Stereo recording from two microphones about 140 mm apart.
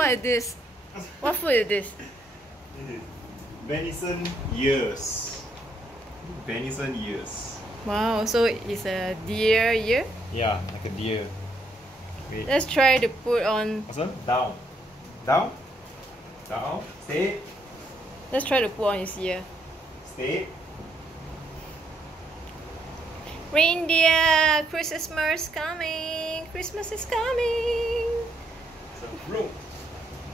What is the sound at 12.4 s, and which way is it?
Speech, 5° left (ahead or behind).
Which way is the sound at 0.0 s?
20° left (ahead or behind).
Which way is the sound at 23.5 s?
5° left (ahead or behind).